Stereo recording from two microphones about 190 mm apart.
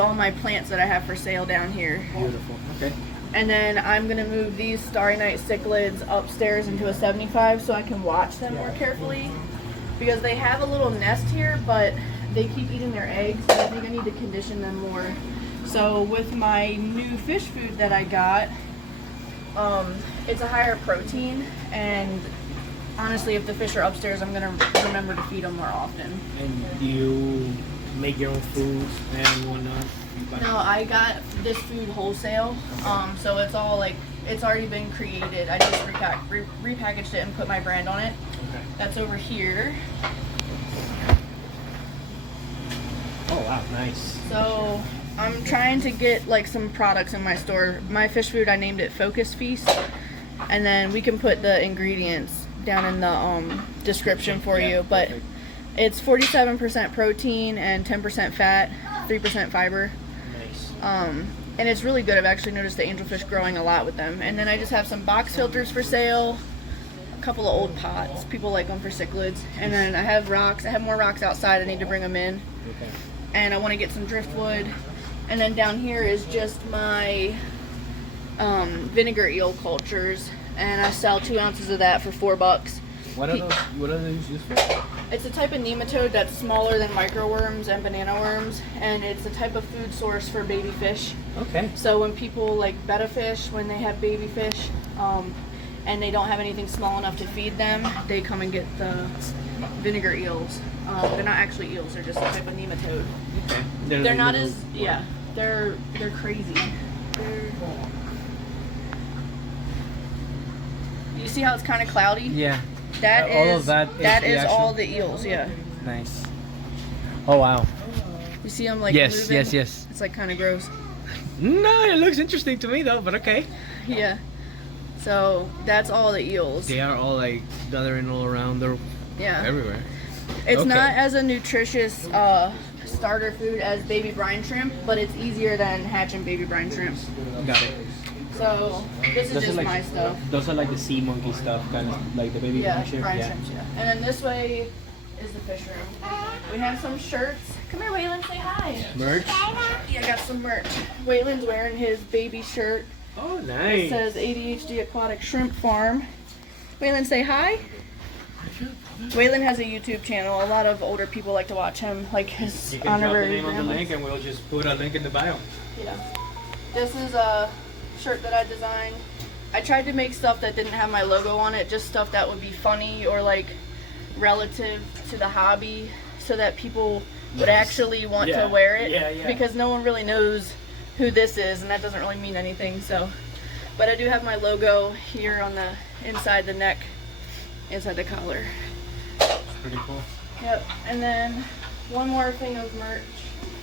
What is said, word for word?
All my plants that I have for sale down here. Beautiful. Okay. And then I'm going to move these Starry Night cichlids upstairs into a seventy-five so I can watch them more carefully. Because they have a little nest here, but they keep eating their eggs. So I think I need to condition them more. So with my new fish food that I got, um, it's a higher protein. And honestly, if the fish are upstairs, I'm going to remember to feed them more often. And do you make your own foods and whatnot? No, I got this food wholesale, um, so it's all like, it's already been created. I just repack, re repackaged it and put my brand on it. Okay. That's over here. Oh wow, nice. So I'm trying to get like some products in my store. My fish food, I named it Focus Feast, and then we can put the ingredients down in the um, description for yeah, you. But perfect. It's forty-seven percent protein and ten percent fat, three percent fiber. Um, and it's really good. I've actually noticed the angelfish growing a lot with them. And then I just have some box filters for sale, a couple of old pots. People like them for cichlids. And then I have rocks. I have more rocks outside. I need to bring them in. Okay. And I want to get some driftwood. And then down here is just my um, vinegar eel cultures. And I sell two ounces of that for four bucks. What are those? What are those used for? It's a type of nematode that's smaller than microworms and banana worms, and it's a type of food source for baby fish. Okay. So when people like betta fish, when they have baby fish, um, and they don't have anything small enough to feed them, they come and get the vinegar eels. Um, they're not actually eels; they're just a type of nematode. Okay. They're, they're not as yeah. They're they're crazy. They're, you see how it's kind of cloudy? Yeah. That uh, is all of that. That is, is all the eels, yeah. Nice. Oh wow. You see them like yes, moving? Yes, yes. It's like kind of gross. No, it looks interesting to me though, but okay. Yeah. So that's all the eels. They are all like gathering all around. They're yeah everywhere. It's okay. Not as a nutritious uh, starter food as baby brine shrimp, but it's easier than hatching baby brine shrimp. Got it. So this is those just like, my stuff. Those are like the sea monkey stuff, kind of like the baby yeah, shrimp. Brine yeah, shrimps, yeah. And then this way is the fish room. We have some shirts. Come here, Waylon, say hi. Merch? Yeah, I got some merch. Waylon's wearing his baby shirt. Oh, nice. It says A D H D Aquatic Shrimp Farm. Waylon, say hi. Waylon has a YouTube channel. A lot of older people like to watch him, like his honorary. You can drop the name on the link, and we'll just put a link in the bio. Yeah. This is a shirt that I designed. I tried to make stuff that didn't have my logo on it, just stuff that would be funny or like relative to the hobby, so that people would actually want yeah. to wear it. Yeah, yeah. Because no one really knows who this is, and that doesn't really mean anything. So, but I do have my logo here on the inside the neck, inside the collar. That's pretty cool. Yep. And then one more thing of merch.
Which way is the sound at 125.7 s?
65° left (ahead or behind).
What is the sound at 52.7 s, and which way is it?
A woman's voice, 75° left (ahead or behind).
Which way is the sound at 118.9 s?
65° right (ahead or behind).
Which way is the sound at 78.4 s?
60° left (ahead or behind).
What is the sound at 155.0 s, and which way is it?
A woman's voice, 70° left (ahead or behind).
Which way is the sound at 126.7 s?
70° right (ahead or behind).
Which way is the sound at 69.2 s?
60° left (ahead or behind).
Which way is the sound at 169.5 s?
60° left (ahead or behind).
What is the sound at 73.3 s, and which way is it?
Speech, 65° left (ahead or behind).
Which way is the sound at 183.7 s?
85° left.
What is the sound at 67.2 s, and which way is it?
Speech, 65° left (ahead or behind).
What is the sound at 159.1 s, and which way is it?
A woman's voice, 60° left (ahead or behind).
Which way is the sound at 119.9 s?
70° left (ahead or behind).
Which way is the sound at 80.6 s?
50° left (ahead or behind).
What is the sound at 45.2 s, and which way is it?
A woman's voice, 60° left (ahead or behind).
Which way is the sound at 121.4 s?
60° right (ahead or behind).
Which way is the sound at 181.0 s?
85° left.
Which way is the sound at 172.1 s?
80° left.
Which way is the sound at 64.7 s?
90° left.